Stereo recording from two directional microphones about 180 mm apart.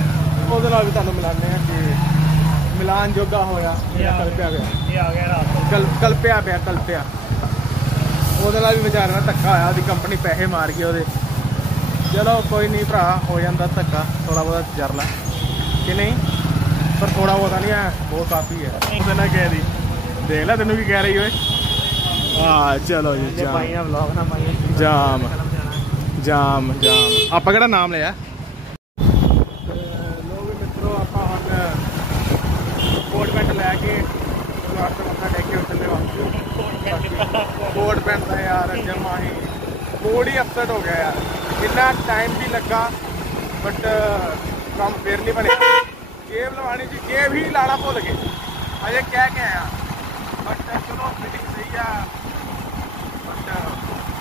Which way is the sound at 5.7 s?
15° right (ahead or behind).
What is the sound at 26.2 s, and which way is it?
Speech, 15° left (ahead or behind).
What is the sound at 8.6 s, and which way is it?
Speech, 10° right (ahead or behind).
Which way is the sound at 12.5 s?
10° right (ahead or behind).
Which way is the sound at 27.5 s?
40° right (ahead or behind).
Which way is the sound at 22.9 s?
20° left (ahead or behind).